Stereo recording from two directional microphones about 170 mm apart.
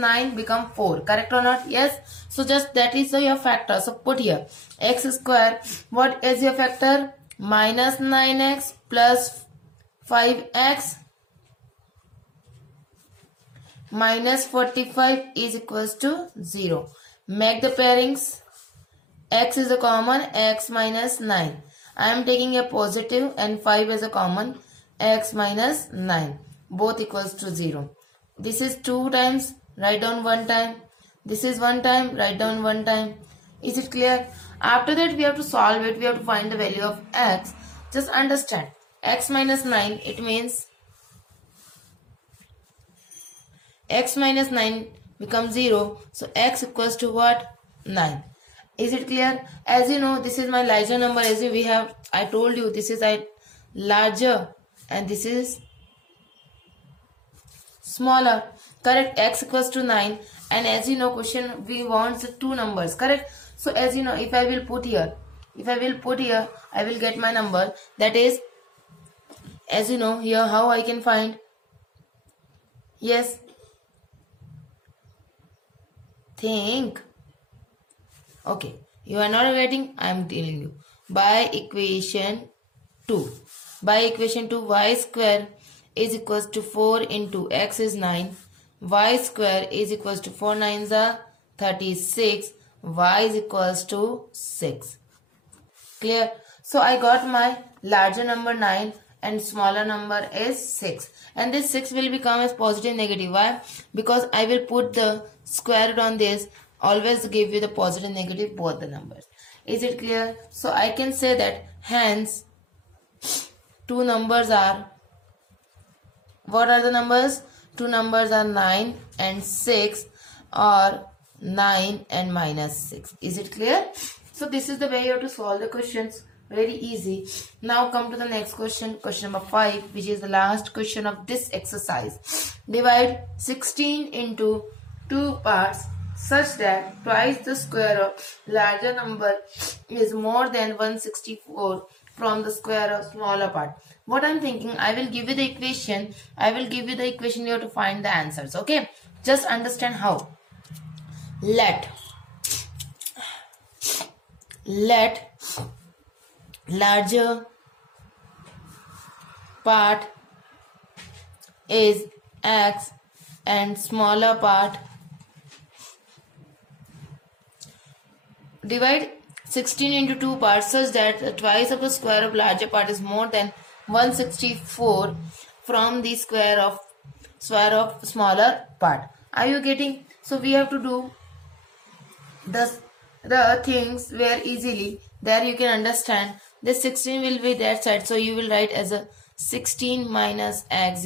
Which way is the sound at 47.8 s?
30° left (ahead or behind).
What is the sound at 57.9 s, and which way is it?
A woman's voice, 25° left (ahead or behind).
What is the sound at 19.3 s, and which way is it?
A woman's voice, 25° left (ahead or behind).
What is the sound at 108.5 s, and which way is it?
A woman's voice, 10° left (ahead or behind).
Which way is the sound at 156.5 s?
35° left (ahead or behind).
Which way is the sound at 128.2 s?
15° left (ahead or behind).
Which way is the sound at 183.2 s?
20° left (ahead or behind).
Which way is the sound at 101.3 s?
30° left (ahead or behind).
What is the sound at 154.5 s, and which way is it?
Speech, 35° left (ahead or behind).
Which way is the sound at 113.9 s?
30° left (ahead or behind).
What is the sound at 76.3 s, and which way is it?
Speech, 25° left (ahead or behind).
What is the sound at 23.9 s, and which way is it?
A woman's voice, 20° left (ahead or behind).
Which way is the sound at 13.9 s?
20° left (ahead or behind).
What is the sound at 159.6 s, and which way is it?
Speech, 35° left (ahead or behind).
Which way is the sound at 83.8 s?
30° left (ahead or behind).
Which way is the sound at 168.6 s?
35° left (ahead or behind).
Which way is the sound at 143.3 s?
20° left (ahead or behind).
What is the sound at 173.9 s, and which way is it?
Female singing, 30° left (ahead or behind).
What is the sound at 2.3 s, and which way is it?
A woman's voice, 30° left (ahead or behind).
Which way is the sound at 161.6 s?
30° left (ahead or behind).